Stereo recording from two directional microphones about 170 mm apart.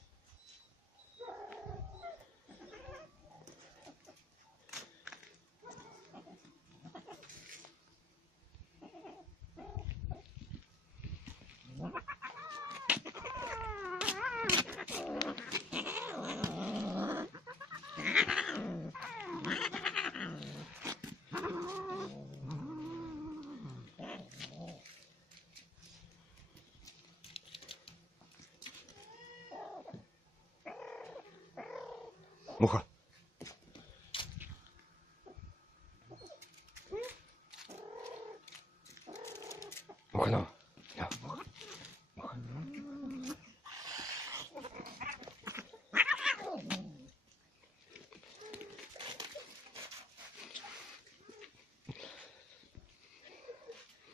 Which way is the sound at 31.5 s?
Centre (ahead or behind).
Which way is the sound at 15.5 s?
10° right (ahead or behind).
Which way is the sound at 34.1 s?
30° left (ahead or behind).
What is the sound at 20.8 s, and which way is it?
Dog, 15° right (ahead or behind).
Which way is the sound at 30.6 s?
5° left (ahead or behind).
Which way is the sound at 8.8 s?
Centre (ahead or behind).